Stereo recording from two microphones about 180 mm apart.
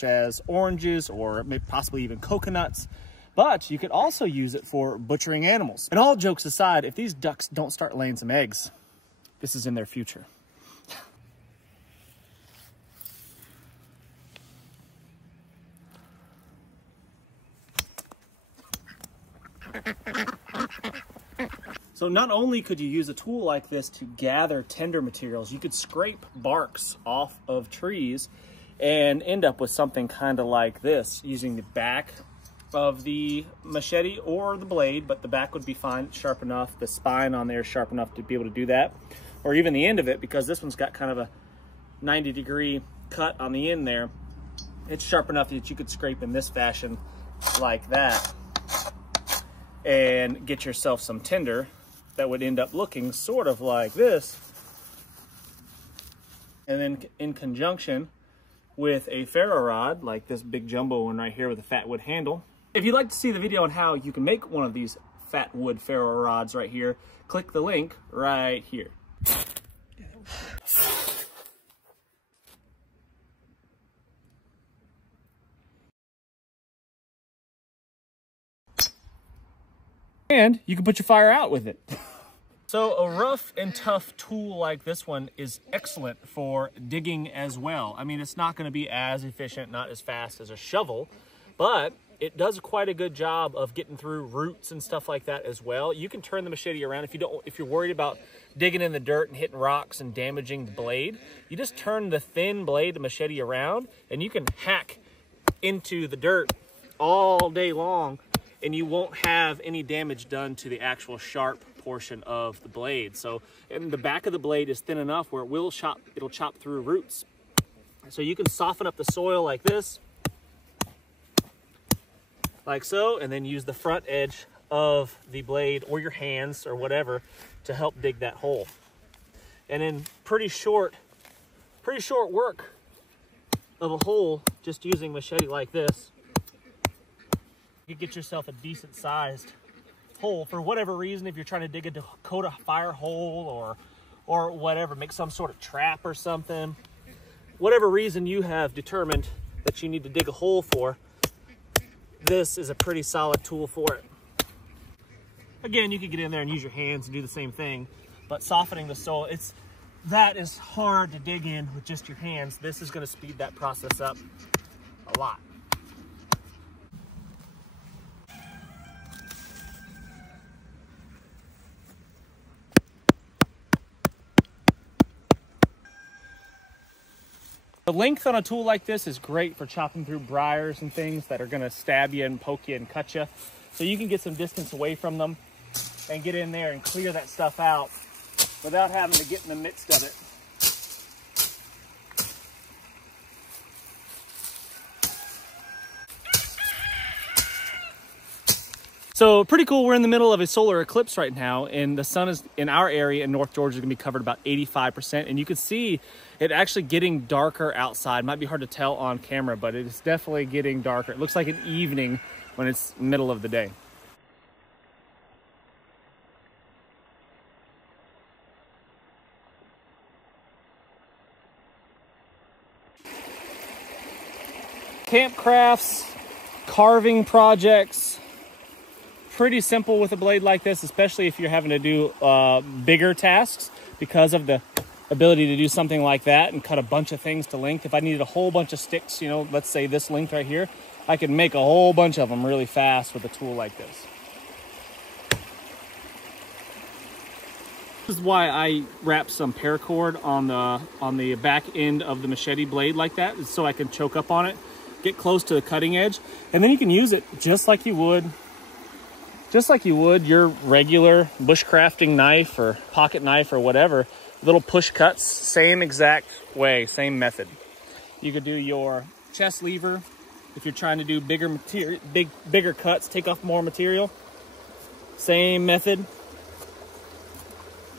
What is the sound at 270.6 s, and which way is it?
Speech, 45° left (ahead or behind).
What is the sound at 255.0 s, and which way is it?
Speech, centre (ahead or behind).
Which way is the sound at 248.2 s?
Centre (ahead or behind).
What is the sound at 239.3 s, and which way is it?
Speech, 50° left (ahead or behind).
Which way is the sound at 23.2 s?
15° left (ahead or behind).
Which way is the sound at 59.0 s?
10° left (ahead or behind).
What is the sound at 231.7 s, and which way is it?
Speech, 50° left (ahead or behind).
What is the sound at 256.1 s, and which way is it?
Speech, 45° left (ahead or behind).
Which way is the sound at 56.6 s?
15° left (ahead or behind).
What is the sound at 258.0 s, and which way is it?
Speech, 10° left (ahead or behind).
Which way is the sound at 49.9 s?
10° left (ahead or behind).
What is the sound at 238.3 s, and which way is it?
Speech, 35° left (ahead or behind).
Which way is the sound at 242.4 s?
50° left (ahead or behind).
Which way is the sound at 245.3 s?
Centre (ahead or behind).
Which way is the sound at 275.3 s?
45° left (ahead or behind).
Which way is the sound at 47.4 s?
20° left (ahead or behind).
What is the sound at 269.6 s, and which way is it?
Speech, 55° left (ahead or behind).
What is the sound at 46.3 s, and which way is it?
Speech, 15° left (ahead or behind).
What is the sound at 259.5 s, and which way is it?
Speech, 60° left (ahead or behind).